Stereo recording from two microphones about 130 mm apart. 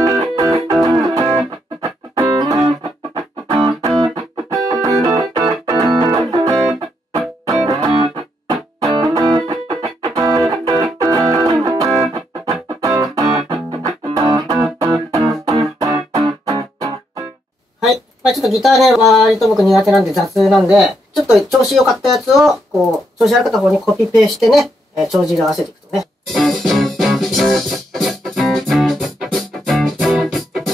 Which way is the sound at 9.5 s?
45° right (ahead or behind).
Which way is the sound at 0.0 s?
25° right (ahead or behind).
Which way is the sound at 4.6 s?
25° right (ahead or behind).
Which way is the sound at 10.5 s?
30° right (ahead or behind).